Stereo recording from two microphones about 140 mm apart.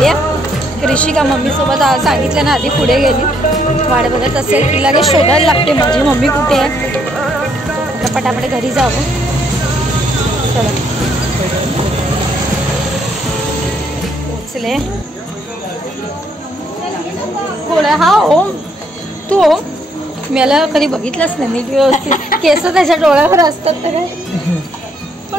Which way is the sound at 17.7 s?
Centre (ahead or behind).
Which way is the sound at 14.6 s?
Centre (ahead or behind).